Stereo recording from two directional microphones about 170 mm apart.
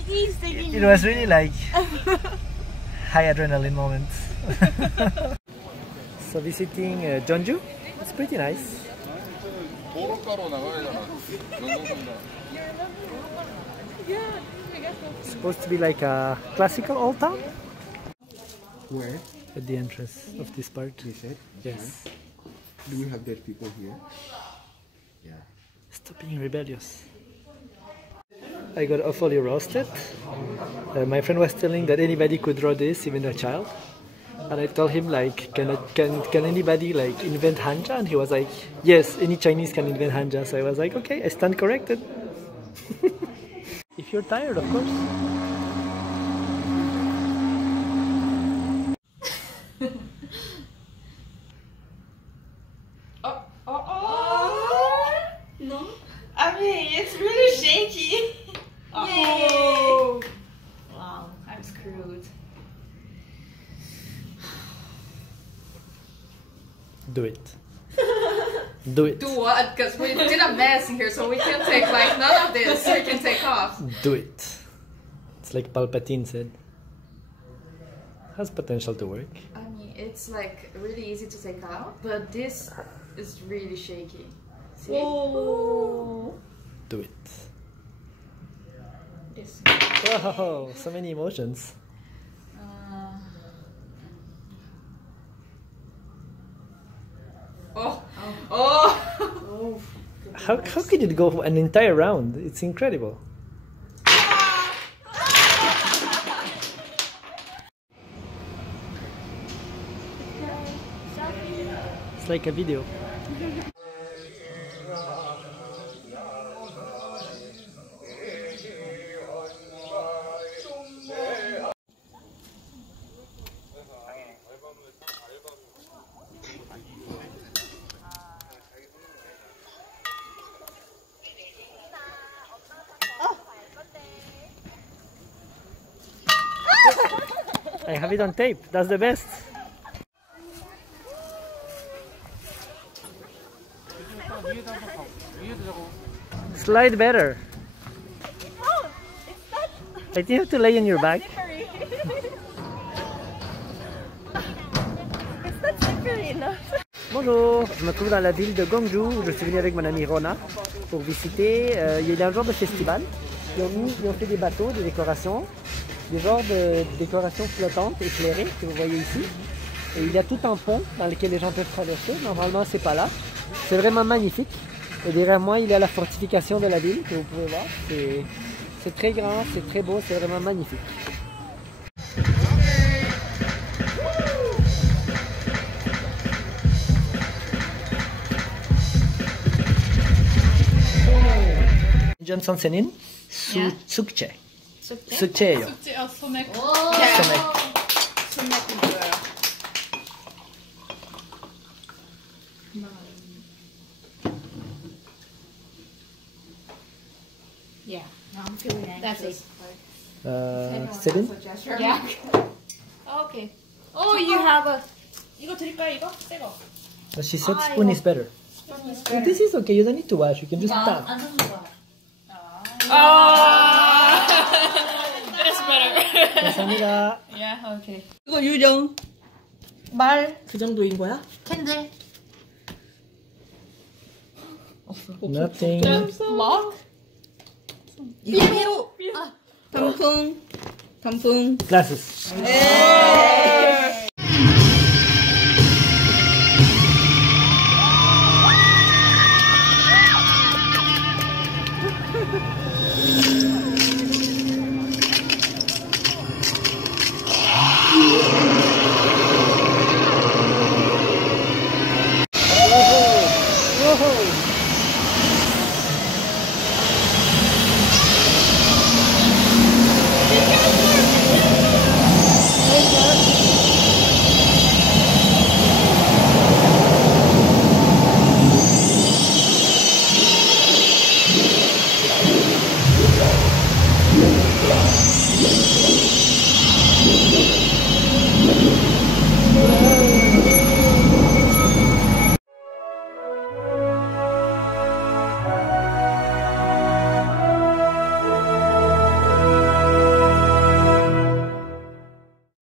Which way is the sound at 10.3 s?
25° right (ahead or behind).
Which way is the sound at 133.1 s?
45° right (ahead or behind).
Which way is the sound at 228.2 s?
55° left (ahead or behind).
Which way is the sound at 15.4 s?
20° right (ahead or behind).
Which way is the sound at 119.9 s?
55° left (ahead or behind).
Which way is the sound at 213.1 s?
40° right (ahead or behind).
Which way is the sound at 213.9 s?
40° right (ahead or behind).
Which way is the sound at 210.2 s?
25° right (ahead or behind).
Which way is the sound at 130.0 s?
5° left (ahead or behind).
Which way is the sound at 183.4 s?
10° left (ahead or behind).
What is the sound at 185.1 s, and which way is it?
Clip-clop, centre (ahead or behind).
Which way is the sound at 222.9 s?
35° right (ahead or behind).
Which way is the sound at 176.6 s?
55° right (ahead or behind).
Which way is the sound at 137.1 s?
50° right (ahead or behind).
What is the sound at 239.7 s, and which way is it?
Speech, 55° left (ahead or behind).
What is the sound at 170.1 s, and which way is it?
Speech, 35° right (ahead or behind).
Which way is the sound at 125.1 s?
10° left (ahead or behind).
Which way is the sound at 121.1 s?
60° left (ahead or behind).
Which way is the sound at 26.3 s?
Centre (ahead or behind).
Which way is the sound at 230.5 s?
25° left (ahead or behind).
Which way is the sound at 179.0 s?
40° right (ahead or behind).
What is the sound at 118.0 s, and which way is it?
Sheep, 60° left (ahead or behind).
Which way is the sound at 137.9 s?
Centre (ahead or behind).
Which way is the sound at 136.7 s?
55° right (ahead or behind).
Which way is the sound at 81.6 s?
Centre (ahead or behind).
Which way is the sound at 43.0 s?
Centre (ahead or behind).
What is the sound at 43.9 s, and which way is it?
Speech, 10° left (ahead or behind).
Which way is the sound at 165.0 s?
20° right (ahead or behind).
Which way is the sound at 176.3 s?
40° right (ahead or behind).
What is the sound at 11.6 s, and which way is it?
Speech, 55° left (ahead or behind).